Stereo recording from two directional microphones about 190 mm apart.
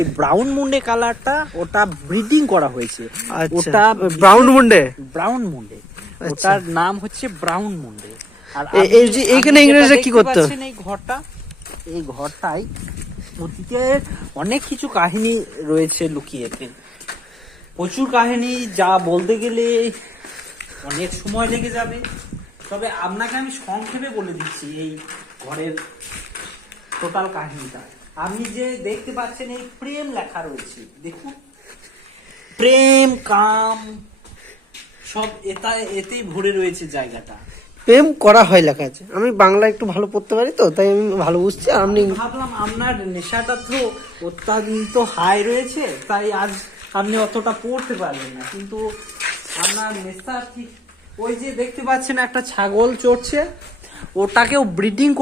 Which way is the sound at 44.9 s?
15° right (ahead or behind).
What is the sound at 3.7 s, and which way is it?
Speech, 10° right (ahead or behind).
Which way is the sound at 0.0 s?
15° right (ahead or behind).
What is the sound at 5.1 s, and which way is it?
Speech, 15° right (ahead or behind).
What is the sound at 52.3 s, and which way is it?
Speech, 25° right (ahead or behind).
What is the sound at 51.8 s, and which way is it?
A woman's voice, 5° right (ahead or behind).